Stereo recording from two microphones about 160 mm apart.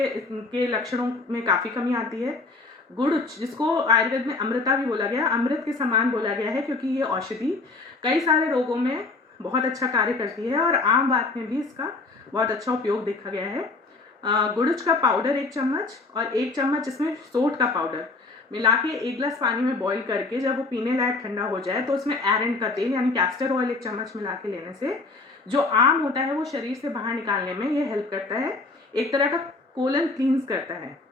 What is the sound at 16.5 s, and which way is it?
Speech, 25° right (ahead or behind).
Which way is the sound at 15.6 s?
20° right (ahead or behind).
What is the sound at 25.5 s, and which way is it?
Speech, 25° right (ahead or behind).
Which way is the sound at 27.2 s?
20° right (ahead or behind).